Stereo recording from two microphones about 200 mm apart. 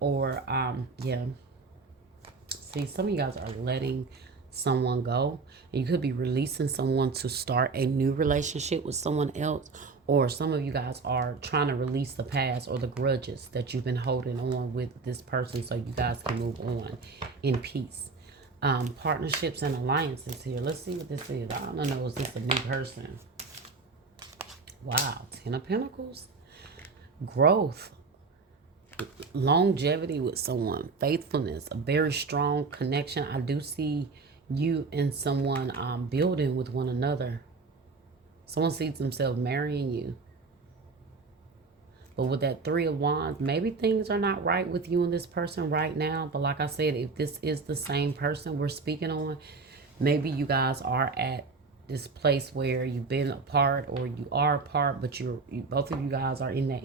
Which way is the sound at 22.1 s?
35° right (ahead or behind).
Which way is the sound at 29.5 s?
55° right (ahead or behind).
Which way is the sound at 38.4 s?
55° right (ahead or behind).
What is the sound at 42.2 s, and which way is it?
Speech, 55° right (ahead or behind).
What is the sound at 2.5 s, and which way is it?
Speech, 55° right (ahead or behind).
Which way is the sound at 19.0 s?
55° right (ahead or behind).